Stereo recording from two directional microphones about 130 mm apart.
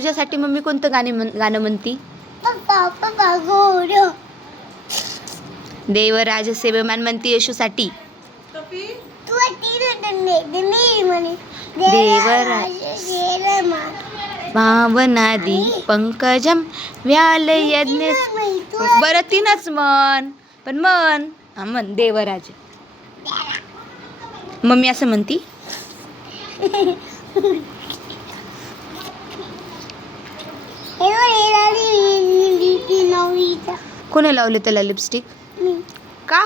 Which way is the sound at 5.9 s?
10° right (ahead or behind).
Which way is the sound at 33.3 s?
10° right (ahead or behind).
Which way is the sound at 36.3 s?
15° right (ahead or behind).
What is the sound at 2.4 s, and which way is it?
A child's voice, 25° right (ahead or behind).